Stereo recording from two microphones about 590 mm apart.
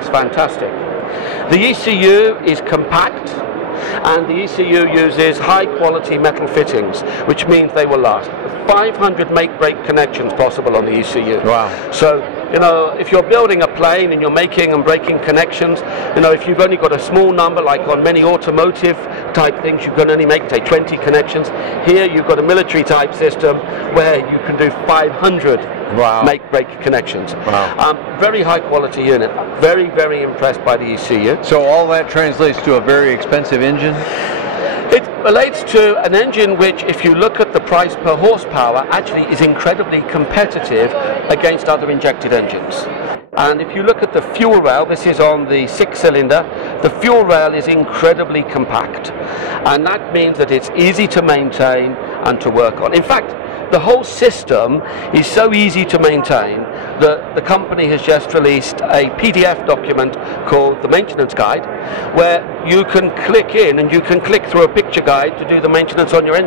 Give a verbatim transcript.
It's fantastic. The E C U is compact, and the E C U uses high quality metal fittings, which means they will last. five hundred make-break connections possible on the E C U. Wow. So, you know, if you're building a plane and you're making and breaking connections, you know, if you've only got a small number, like on many automotive type things, you can only make, say, twenty connections. Here you've got a military type system where you can do five hundred wow. make-break connections. Wow. Um, very high quality unit. Very, very impressed by the E C U. So all that translates to a very expensive engine? It relates to an engine which, if you look at the price per horsepower, actually is incredibly competitive against other injected engines. And if you look at the fuel rail, this is on the six-cylinder, the fuel rail is incredibly compact. And that means that it's easy to maintain and to work on. In fact, the whole system is so easy to maintain that the company has just released a P D F document called the Maintenance Guide, where you can click in and you can click through a picture guide to do the maintenance on your engine.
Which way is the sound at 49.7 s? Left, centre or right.
Left.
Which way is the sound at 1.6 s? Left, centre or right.
Left.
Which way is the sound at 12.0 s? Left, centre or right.
Left.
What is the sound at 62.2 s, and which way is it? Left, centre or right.
A man's voice, left.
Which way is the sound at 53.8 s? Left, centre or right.
Left.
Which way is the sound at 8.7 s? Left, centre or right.
Left.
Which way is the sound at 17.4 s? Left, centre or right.
Left.